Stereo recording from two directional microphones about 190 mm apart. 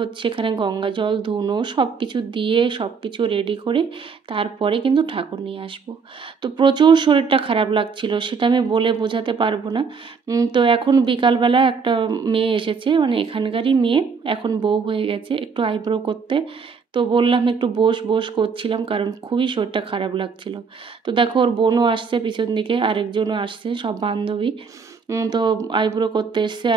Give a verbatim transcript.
হচ্ছে এখানে গঙ্গা জল ধুনো সব কিছু দিয়ে সব কিছু রেডি করে তারপরে কিন্তু ঠাকুর নিয়ে আসবো। তো প্রচুর শরীরটা খারাপ লাগছিল, সেটা আমি বলে বোঝাতে পারবো না। তো এখন বিকালবেলা একটা মেয়ে এসেছে, মানে এখানকারই মেয়ে, এখন বউ হয়ে গেছে, একটু আইব্রো করতে। তো বললাম একটু বস বস করছিলাম, কারণ খুবই শরীরটা খারাপ লাগছিল। তো দেখো ওর বোনও আসছে পিছন দিকে, আরেকজনও আসছে, সব বান্ধবী। তো আইব্রো করতে এসছে।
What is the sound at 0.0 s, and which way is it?
Speech, 25° right (ahead or behind).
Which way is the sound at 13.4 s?
25° right (ahead or behind).